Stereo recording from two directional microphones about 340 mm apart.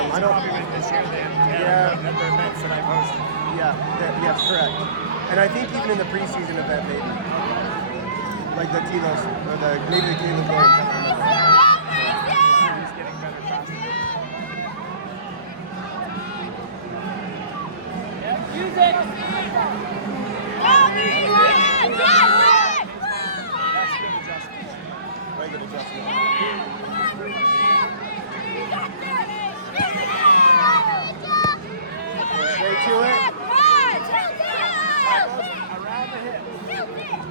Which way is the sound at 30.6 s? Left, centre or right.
Centre.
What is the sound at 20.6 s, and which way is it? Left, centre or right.
Crowd, left.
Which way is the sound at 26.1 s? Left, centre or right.
Left.